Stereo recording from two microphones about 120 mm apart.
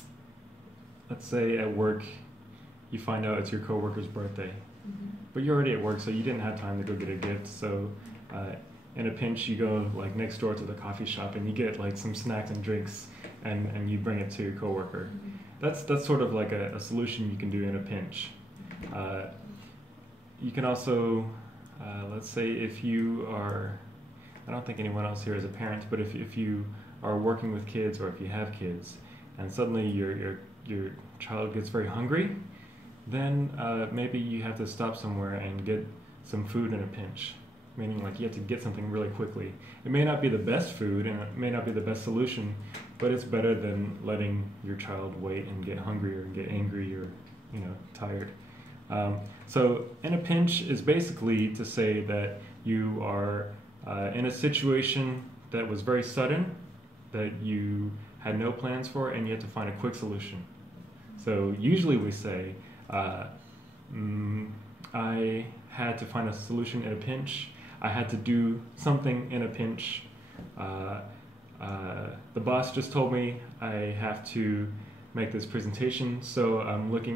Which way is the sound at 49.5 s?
20° right (ahead or behind).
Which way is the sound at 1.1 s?
10° right (ahead or behind).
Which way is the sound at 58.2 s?
15° right (ahead or behind).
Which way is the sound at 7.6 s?
15° right (ahead or behind).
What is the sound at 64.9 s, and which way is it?
Speech, 20° right (ahead or behind).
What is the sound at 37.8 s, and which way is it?
Speech, 15° right (ahead or behind).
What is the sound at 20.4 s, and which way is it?
Speech, 15° right (ahead or behind).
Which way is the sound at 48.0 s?
20° right (ahead or behind).